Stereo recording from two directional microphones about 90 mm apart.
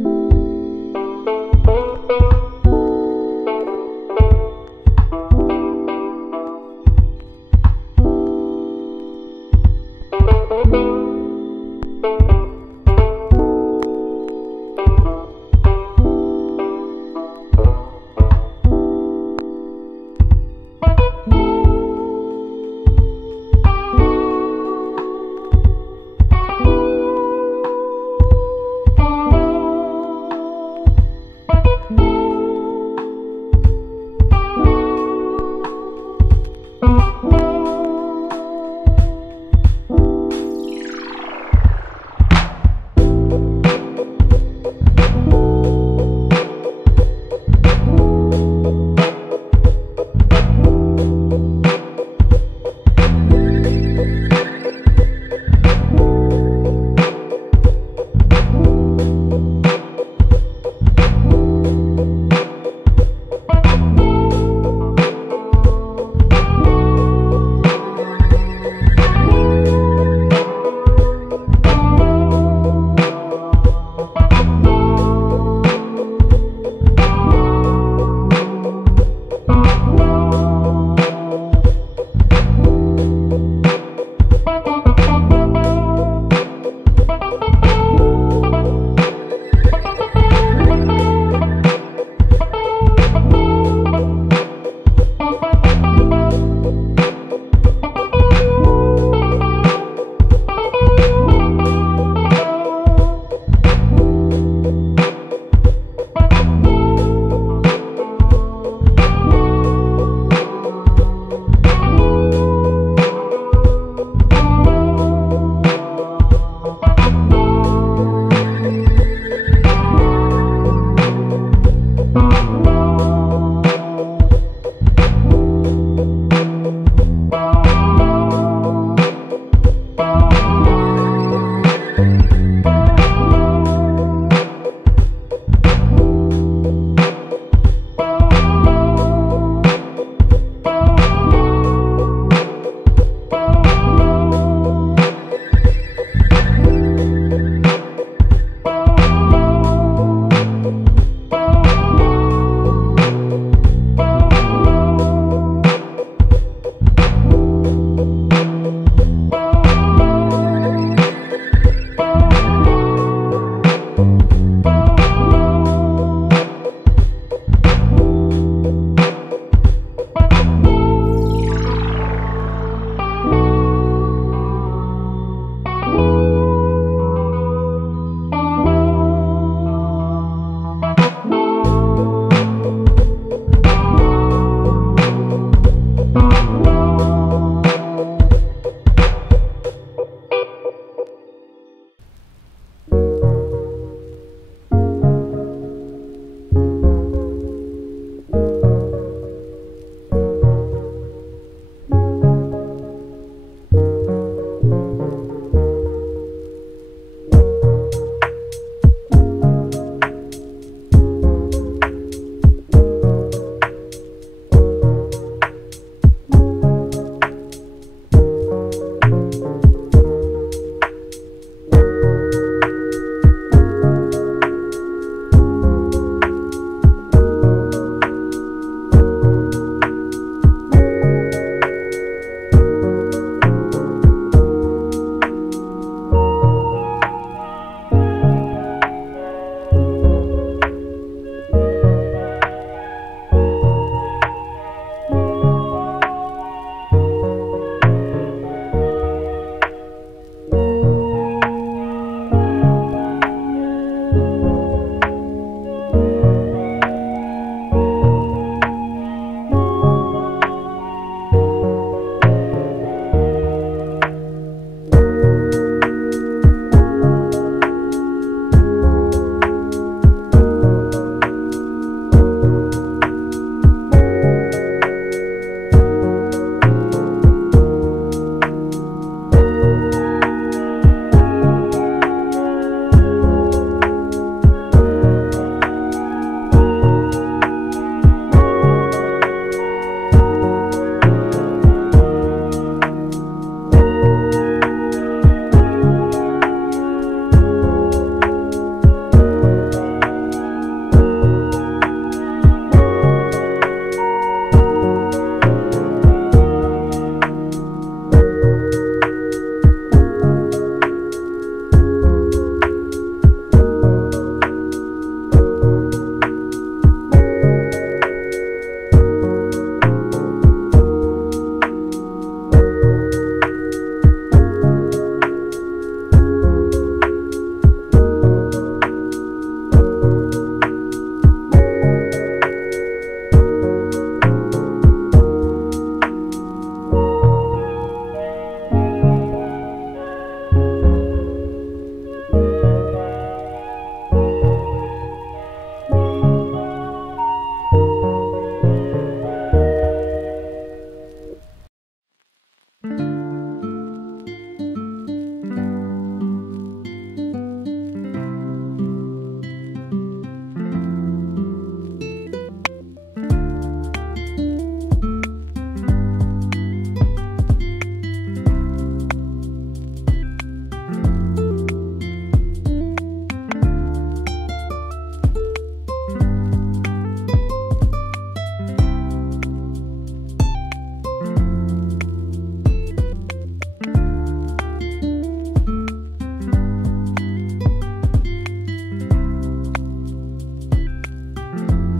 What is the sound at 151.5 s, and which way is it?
Music, 20° left (ahead or behind).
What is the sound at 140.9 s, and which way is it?
Music, 15° left (ahead or behind).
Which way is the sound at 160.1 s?
20° left (ahead or behind).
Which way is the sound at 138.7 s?
20° left (ahead or behind).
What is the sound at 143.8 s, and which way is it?
Music, 15° left (ahead or behind).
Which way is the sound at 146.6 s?
20° right (ahead or behind).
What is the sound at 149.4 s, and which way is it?
Music, 20° left (ahead or behind).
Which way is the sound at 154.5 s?
20° left (ahead or behind).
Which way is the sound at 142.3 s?
Centre (ahead or behind).